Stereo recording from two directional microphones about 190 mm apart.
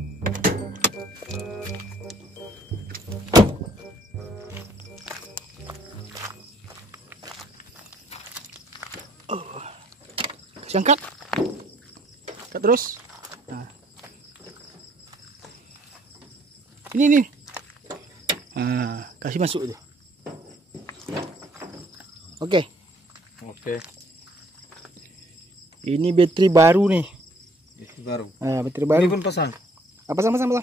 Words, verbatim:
Oh. Kasih angkat. Angkat terus. Nah. Ini nih. Nah, kasih masuk itu. Oke. Oke. Ini bateri baru nih. Bateri baru. Nah, bateri baru. Ini pun pasang. Apa sama-sama?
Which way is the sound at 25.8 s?
35° right (ahead or behind).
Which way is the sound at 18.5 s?
55° right (ahead or behind).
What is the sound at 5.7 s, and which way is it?
Walk, 15° right (ahead or behind).